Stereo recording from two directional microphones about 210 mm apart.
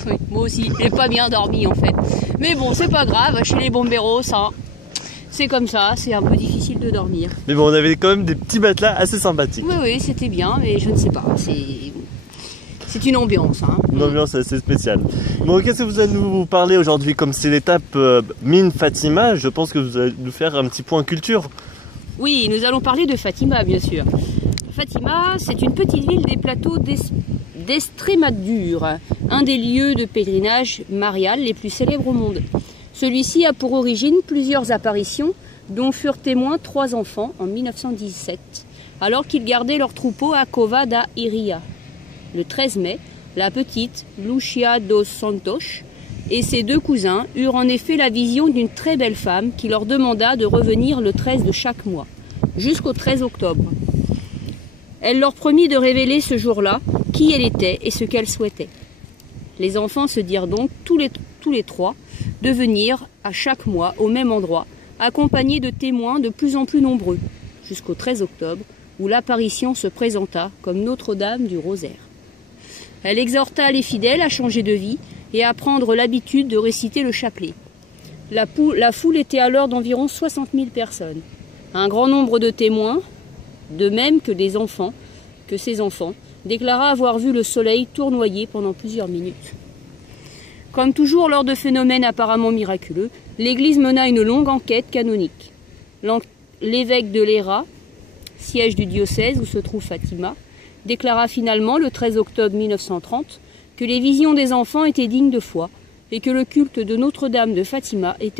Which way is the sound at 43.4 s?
30° left (ahead or behind).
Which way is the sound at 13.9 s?
10° right (ahead or behind).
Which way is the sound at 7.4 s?
10° right (ahead or behind).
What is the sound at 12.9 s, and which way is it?
Speech, 35° left (ahead or behind).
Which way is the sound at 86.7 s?
25° left (ahead or behind).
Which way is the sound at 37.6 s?
20° left (ahead or behind).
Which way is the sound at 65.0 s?
35° left (ahead or behind).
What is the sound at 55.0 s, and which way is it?
Speech, 30° left (ahead or behind).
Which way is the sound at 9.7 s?
35° left (ahead or behind).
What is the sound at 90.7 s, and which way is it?
Speech, 30° left (ahead or behind).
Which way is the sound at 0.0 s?
40° left (ahead or behind).